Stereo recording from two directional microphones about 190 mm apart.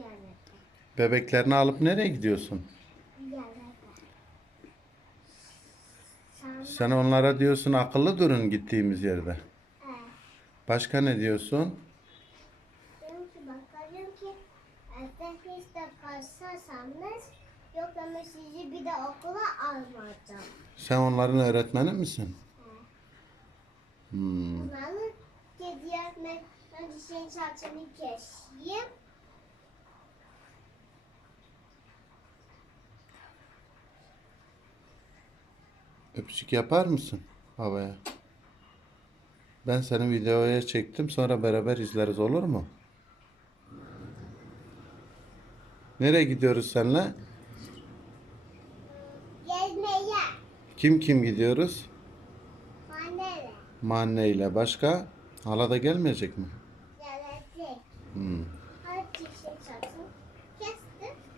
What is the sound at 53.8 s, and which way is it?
A man's voice, 10° right (ahead or behind).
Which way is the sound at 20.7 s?
15° right (ahead or behind).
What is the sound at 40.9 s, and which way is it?
A man's voice, 10° right (ahead or behind).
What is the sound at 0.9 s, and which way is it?
A man's voice, 15° right (ahead or behind).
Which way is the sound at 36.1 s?
15° right (ahead or behind).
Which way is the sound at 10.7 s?
10° right (ahead or behind).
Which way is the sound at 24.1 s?
20° right (ahead or behind).